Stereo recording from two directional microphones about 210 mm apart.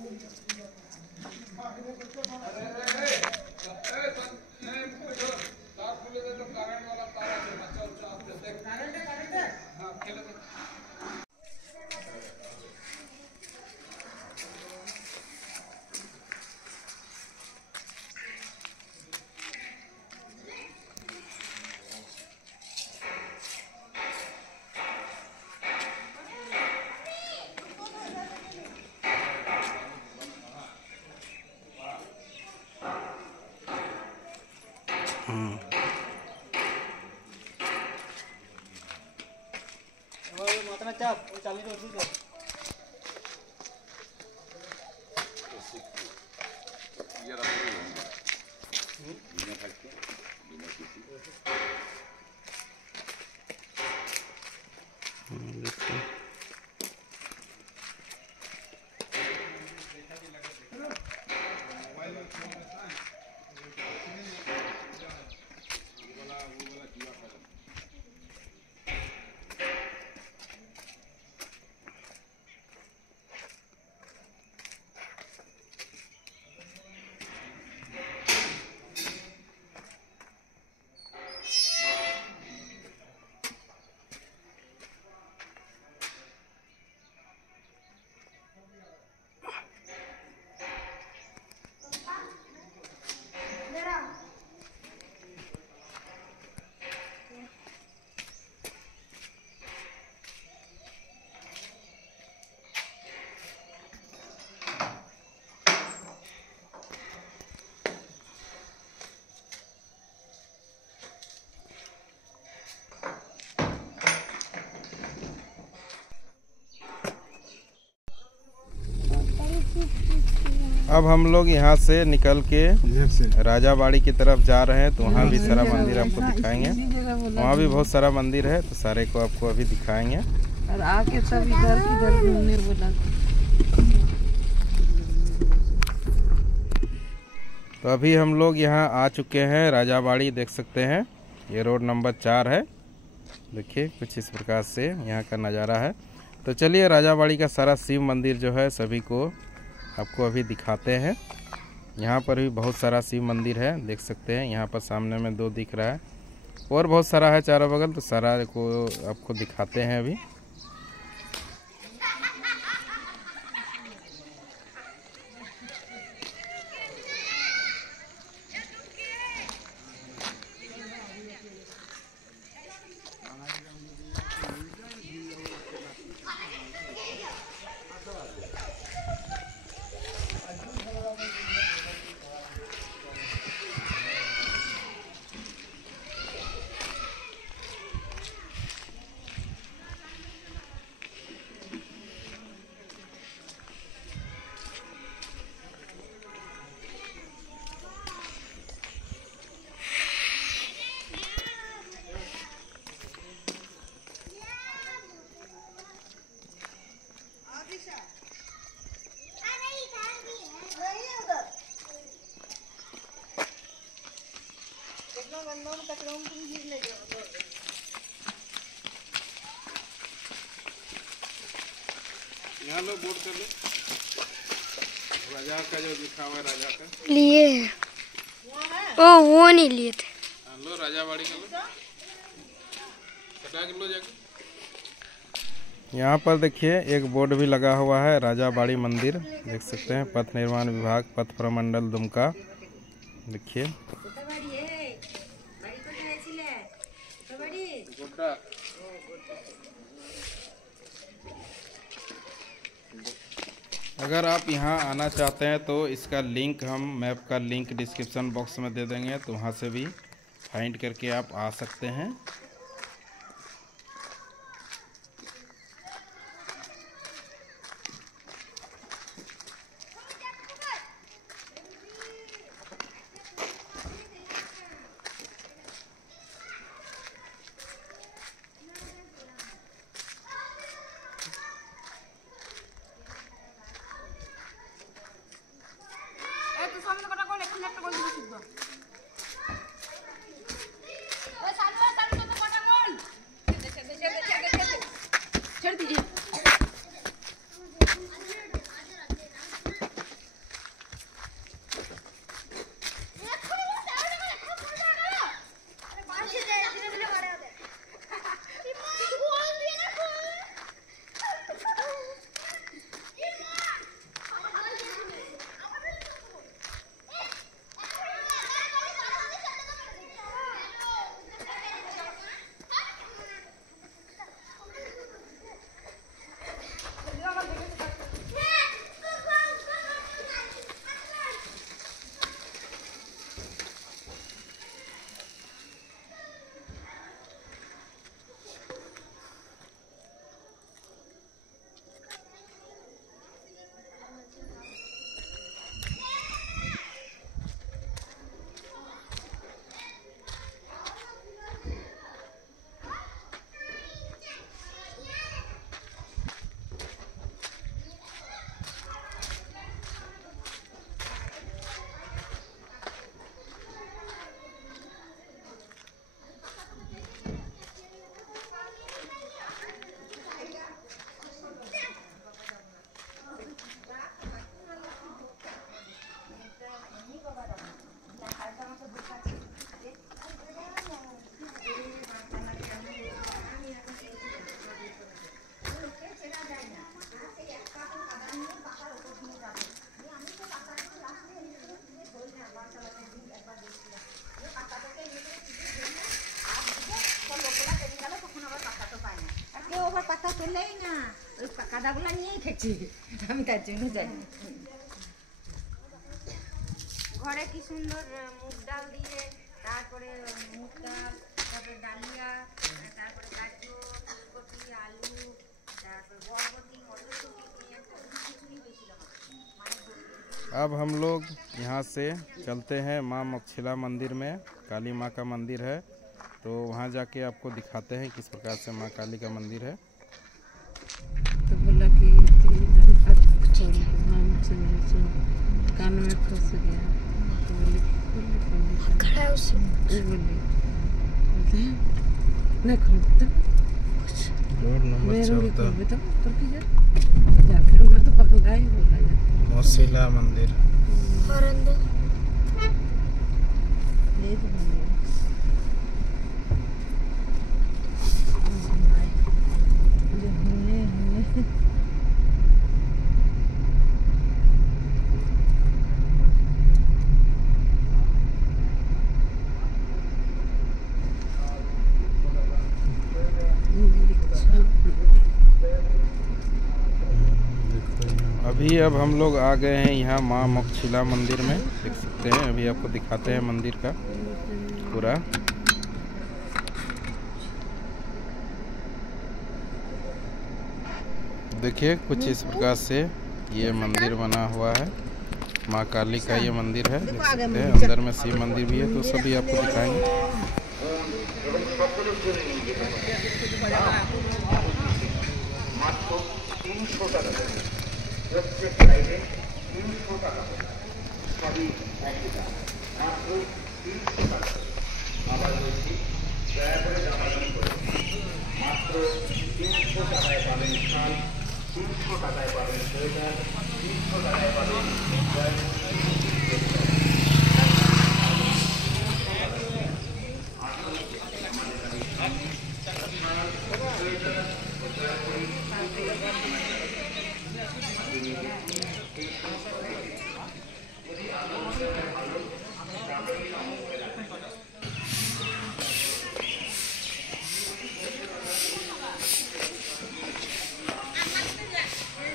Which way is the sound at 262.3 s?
10° left (ahead or behind).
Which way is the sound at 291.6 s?
55° right (ahead or behind).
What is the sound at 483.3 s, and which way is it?
Speech, 5° left (ahead or behind).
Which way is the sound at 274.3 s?
40° right (ahead or behind).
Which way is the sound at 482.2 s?
5° left (ahead or behind).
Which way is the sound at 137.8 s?
15° left (ahead or behind).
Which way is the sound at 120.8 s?
15° left (ahead or behind).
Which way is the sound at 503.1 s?
50° left (ahead or behind).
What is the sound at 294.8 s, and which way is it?
Children playing, 10° left (ahead or behind).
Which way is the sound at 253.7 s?
20° left (ahead or behind).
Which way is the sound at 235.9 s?
10° left (ahead or behind).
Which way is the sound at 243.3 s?
10° left (ahead or behind).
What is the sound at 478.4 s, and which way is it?
Speech, 5° left (ahead or behind).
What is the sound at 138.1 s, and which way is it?
Speech, 10° left (ahead or behind).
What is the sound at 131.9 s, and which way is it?
Speech, 20° left (ahead or behind).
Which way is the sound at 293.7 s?
40° right (ahead or behind).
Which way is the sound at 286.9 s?
10° left (ahead or behind).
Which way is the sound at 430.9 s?
5° left (ahead or behind).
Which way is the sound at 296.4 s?
10° left (ahead or behind).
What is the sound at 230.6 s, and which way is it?
Speech, 25° right (ahead or behind).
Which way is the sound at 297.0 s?
20° left (ahead or behind).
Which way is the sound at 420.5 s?
15° left (ahead or behind).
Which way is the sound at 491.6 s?
10° left (ahead or behind).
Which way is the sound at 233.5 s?
25° right (ahead or behind).